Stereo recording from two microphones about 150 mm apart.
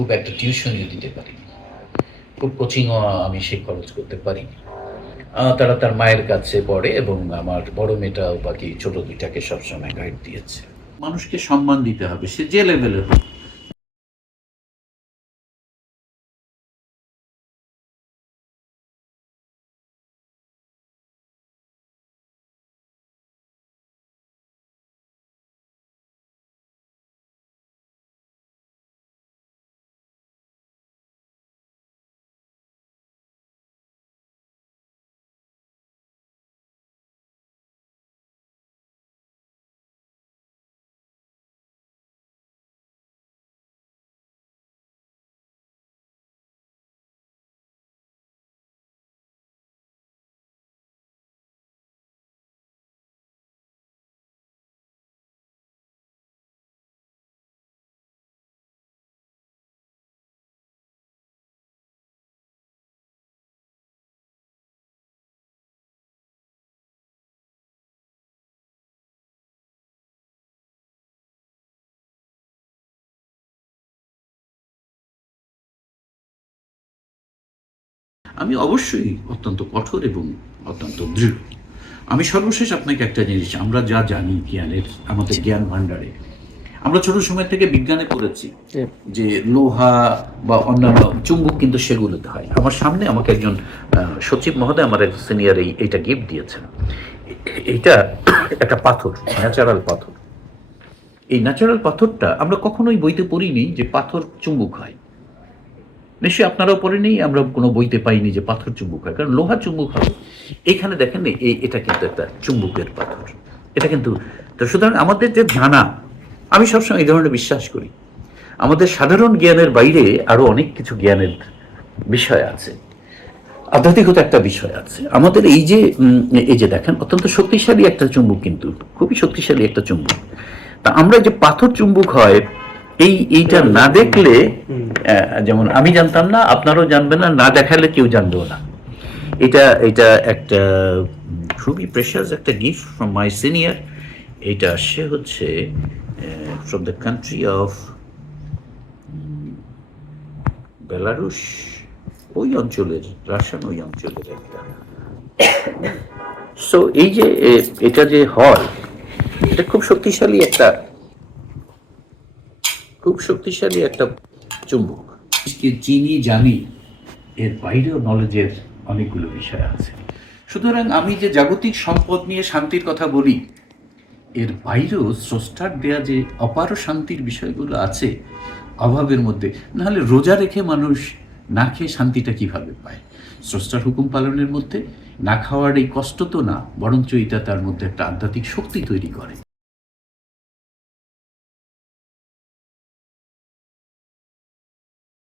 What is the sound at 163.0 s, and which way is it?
Speech, 25° right (ahead or behind).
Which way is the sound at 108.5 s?
10° right (ahead or behind).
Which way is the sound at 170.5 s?
25° right (ahead or behind).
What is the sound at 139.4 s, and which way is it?
A man's voice, 10° right (ahead or behind).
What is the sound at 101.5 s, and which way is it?
Speech, 15° right (ahead or behind).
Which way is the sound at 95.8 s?
90° right.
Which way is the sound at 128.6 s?
Centre (ahead or behind).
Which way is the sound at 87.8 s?
25° right (ahead or behind).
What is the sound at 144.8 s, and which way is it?
Speech, 20° right (ahead or behind).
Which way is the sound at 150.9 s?
30° right (ahead or behind).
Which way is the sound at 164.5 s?
35° right (ahead or behind).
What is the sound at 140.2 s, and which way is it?
Speech, 25° right (ahead or behind).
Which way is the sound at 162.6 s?
35° right (ahead or behind).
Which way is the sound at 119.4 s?
15° right (ahead or behind).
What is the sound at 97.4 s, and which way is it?
Speech, 20° right (ahead or behind).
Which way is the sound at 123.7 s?
5° right (ahead or behind).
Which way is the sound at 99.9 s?
35° right (ahead or behind).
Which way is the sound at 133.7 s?
Centre (ahead or behind).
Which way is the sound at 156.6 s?
10° right (ahead or behind).